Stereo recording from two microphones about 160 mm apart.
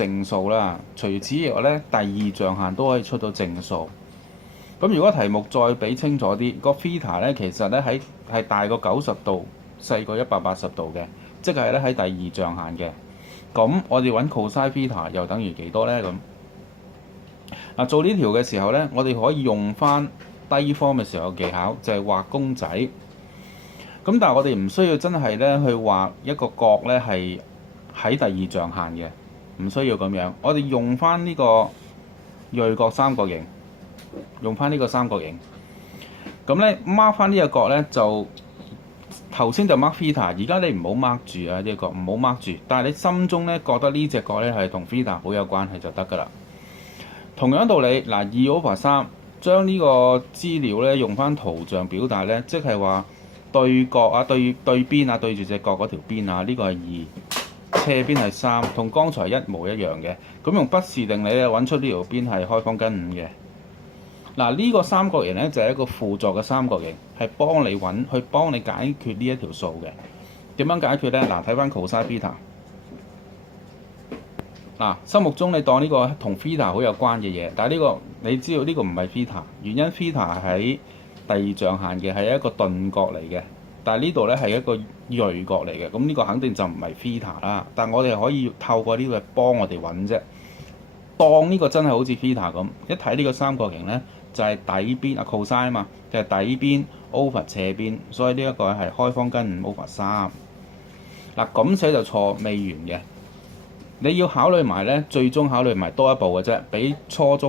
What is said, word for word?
正數啦。除此之外咧，第二象限都可以出到正數。咁如果題目再俾清楚啲，個 theta 咧其實咧喺係大過九十度，細過一百八十度嘅，即係咧喺第二象限嘅。咁我哋揾 cosine theta 又等於幾多咧？咁嗱，做呢條嘅時候咧，我哋可以用翻低方嘅時候嘅技巧，就係、是、畫公仔。咁但係我哋唔需要真係咧去畫一個角咧係喺第二象限嘅，唔需要咁樣。我哋用翻呢個銳角三角形。用翻呢個三角形，咁咧 mark 翻呢個角咧就頭先就 mark theta， 而家你唔好 mark 住啊，呢個角唔好 mark 住，但係你心中咧覺得呢隻角咧係同 theta 好有關係就得㗎啦。同樣道理，嗱，二 over 三將呢個資料咧用翻圖像表達咧，即係話對角啊對對邊啊對住隻角嗰條邊啊，呢個係二，斜邊係三，同剛才一模一樣嘅。咁用畢氏定理咧揾出呢條邊係開方根五嘅。嗱，呢個三角形咧就係一個輔助嘅三角形，係幫你揾去幫你解決呢一條數嘅。點樣解決咧？嗱，睇翻 cosine theta。嗱，心目中你當呢個同 theta 好有關嘅嘢，但係呢個你知道呢個唔係 theta， 原因 theta 喺第二象限嘅係一個鈍角嚟嘅，但係呢度咧係一個銳角嚟嘅，咁呢個肯定就唔係 theta 啦。但係我哋可以透過呢個幫我哋揾啫。當呢個真係好似 theta 咁，一睇呢個三角形咧。就係底邊啊 cosine 啊嘛，就係、是、底邊 over 斜邊，所以呢一個係開方根五 over 三。嗱，咁寫就錯未完嘅，你要考慮埋咧，最終考慮埋多一步嘅啫，比初中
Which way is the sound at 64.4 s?
40° left (ahead or behind).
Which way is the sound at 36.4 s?
45° left (ahead or behind).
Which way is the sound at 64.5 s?
40° left (ahead or behind).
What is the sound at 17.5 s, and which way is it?
Speech, 40° left (ahead or behind).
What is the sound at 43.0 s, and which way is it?
Speech, 45° left (ahead or behind).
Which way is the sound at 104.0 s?
40° left (ahead or behind).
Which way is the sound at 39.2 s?
45° left (ahead or behind).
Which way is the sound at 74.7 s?
40° left (ahead or behind).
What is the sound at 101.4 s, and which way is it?
Speech, 40° left (ahead or behind).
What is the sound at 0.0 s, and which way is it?
Speech, 45° left (ahead or behind).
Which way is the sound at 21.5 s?
45° left (ahead or behind).